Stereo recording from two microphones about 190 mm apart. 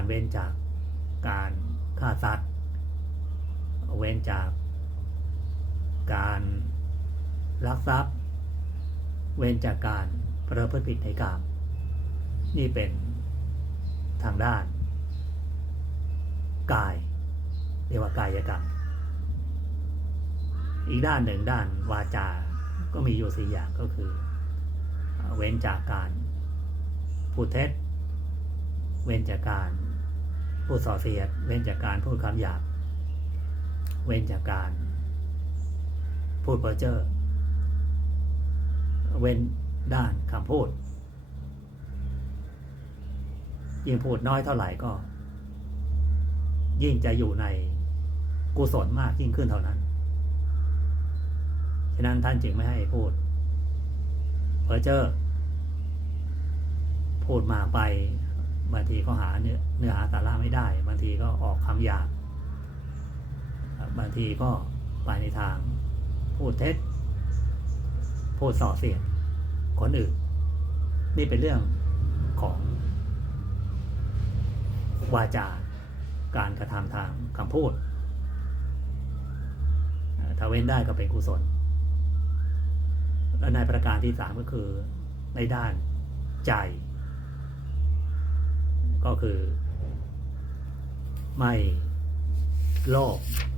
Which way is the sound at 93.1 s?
45° left (ahead or behind).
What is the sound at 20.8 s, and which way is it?
Speech, 15° right (ahead or behind).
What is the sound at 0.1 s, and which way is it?
Speech, 15° right (ahead or behind).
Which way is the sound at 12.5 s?
15° right (ahead or behind).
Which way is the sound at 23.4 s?
15° right (ahead or behind).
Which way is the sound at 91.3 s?
15° right (ahead or behind).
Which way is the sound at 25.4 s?
15° right (ahead or behind).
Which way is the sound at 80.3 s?
15° right (ahead or behind).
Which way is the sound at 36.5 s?
15° right (ahead or behind).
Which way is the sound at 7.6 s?
15° right (ahead or behind).